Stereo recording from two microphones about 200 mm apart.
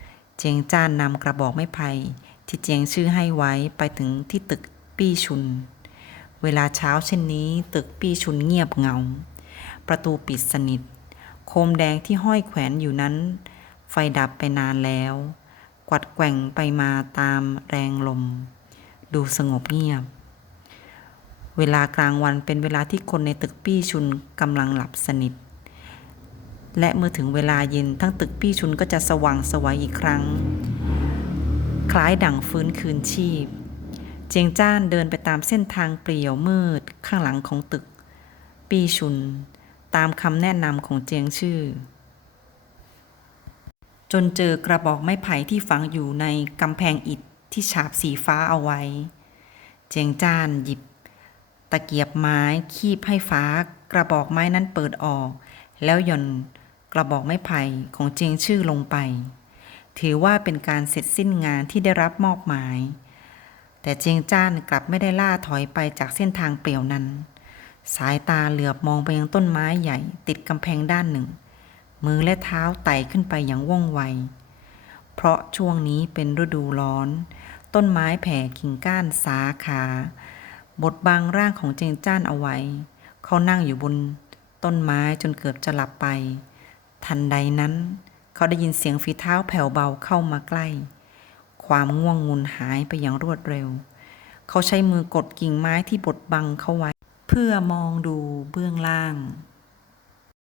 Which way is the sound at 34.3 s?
45° left (ahead or behind).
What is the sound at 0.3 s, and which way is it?
A woman's voice, 50° left (ahead or behind).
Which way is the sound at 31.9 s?
45° left (ahead or behind).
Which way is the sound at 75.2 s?
45° left (ahead or behind).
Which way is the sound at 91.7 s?
45° left (ahead or behind).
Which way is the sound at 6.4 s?
50° left (ahead or behind).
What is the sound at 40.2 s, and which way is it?
Speech, 45° left (ahead or behind).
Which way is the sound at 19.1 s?
50° left (ahead or behind).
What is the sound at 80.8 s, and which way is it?
Speech, 45° left (ahead or behind).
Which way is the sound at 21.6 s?
45° left (ahead or behind).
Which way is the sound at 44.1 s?
35° left (ahead or behind).